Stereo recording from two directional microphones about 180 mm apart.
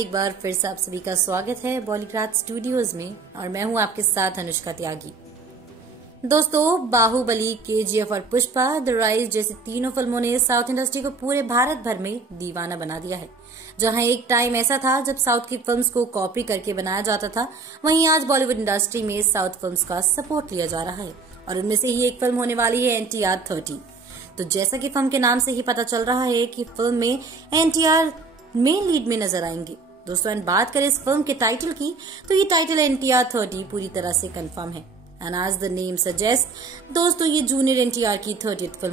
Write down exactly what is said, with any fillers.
एक बार फिर से आप सभी का स्वागत है बॉलीग्राज स्टूडियोज में और मैं हूं आपके साथ अनुष्का त्यागी। दोस्तों, बाहुबली, केजीएफ और पुष्पा, द राइज जैसी तीनों फिल्मों ने साउथ इंडस्ट्री को पूरे भारत भर में दीवाना बना दिया है। जहां एक टाइम ऐसा था जब साउथ की फिल्म्स को कॉपी करके बनाया जाता था, वहीं आज बॉलीवुड इंडस्ट्री में साउथ फिल्म्स का सपोर्ट लिया जा रहा है और उनमें से ही एक फिल्म होने वाली है एन टी आर थर्टी। तो जैसा कि फिल्म के नाम से ही पता चल रहा है कि फिल्म में N T R main lead में नजर आएंगे। दोस्तों, बात करें इस फिल्म के टाइटल की तो ये title N T R thirty पूरी तरह से कंफर्म है। And as the name suggest, दोस्तों ये जूनियर एन टी आर की थर्टीथ फिल्म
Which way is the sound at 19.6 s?
15° right (ahead or behind).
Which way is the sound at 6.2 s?
15° right (ahead or behind).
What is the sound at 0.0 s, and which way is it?
A woman's voice, 20° right (ahead or behind).